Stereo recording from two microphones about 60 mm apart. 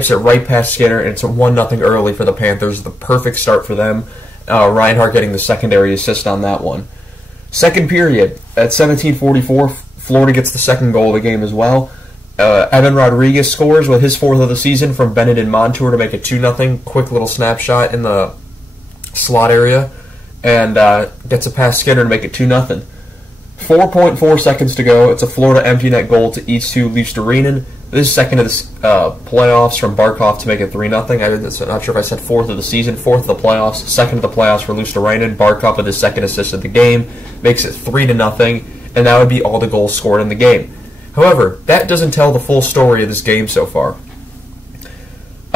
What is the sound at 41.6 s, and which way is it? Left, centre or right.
Speech, left.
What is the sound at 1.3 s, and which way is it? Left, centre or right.
Speech, left.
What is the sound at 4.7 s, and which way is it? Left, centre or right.
Speech, left.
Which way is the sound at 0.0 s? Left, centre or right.
Left.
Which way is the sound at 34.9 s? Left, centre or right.
Centre.